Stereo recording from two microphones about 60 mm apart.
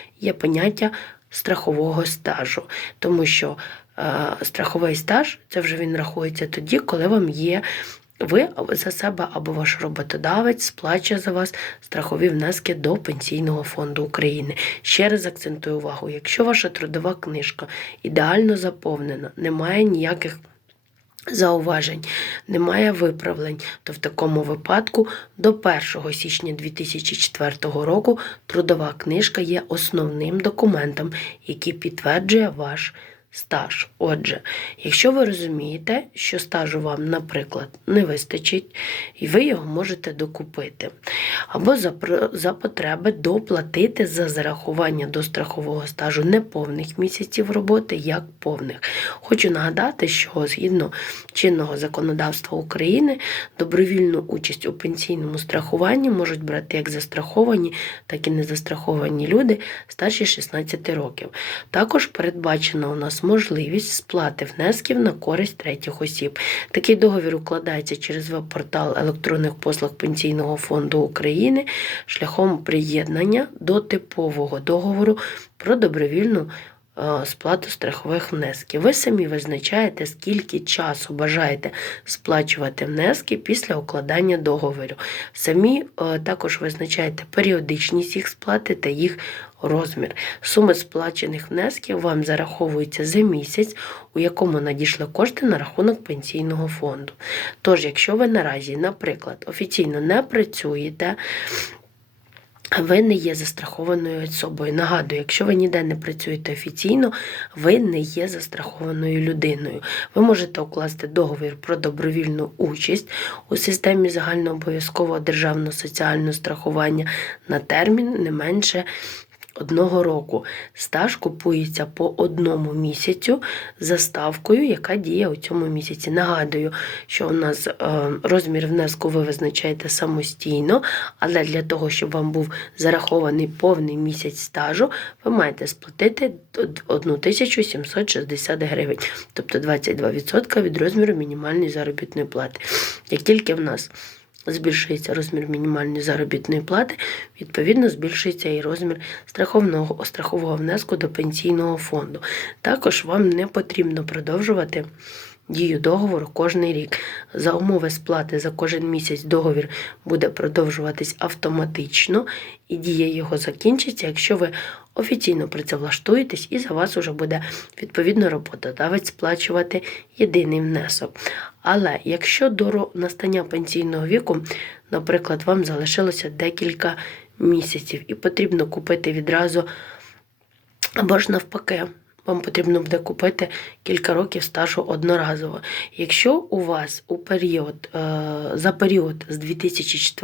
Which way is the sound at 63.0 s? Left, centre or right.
Right.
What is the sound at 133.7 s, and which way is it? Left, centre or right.
Speech, right.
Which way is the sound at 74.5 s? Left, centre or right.
Right.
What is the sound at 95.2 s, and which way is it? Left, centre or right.
Speech, right.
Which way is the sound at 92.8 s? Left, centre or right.
Right.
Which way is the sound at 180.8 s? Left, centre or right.
Right.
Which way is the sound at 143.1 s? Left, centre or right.
Right.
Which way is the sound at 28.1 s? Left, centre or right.
Right.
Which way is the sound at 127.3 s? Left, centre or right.
Right.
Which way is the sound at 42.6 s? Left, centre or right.
Right.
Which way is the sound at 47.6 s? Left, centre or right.
Right.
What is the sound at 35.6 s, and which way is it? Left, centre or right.
Speech, right.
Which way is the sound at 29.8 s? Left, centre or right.
Right.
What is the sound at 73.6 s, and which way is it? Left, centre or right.
Speech, right.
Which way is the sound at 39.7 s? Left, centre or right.
Right.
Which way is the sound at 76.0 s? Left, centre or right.
Right.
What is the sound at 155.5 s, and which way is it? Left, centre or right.
Speech, right.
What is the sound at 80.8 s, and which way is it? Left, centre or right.
Speech, right.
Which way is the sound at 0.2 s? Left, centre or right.
Right.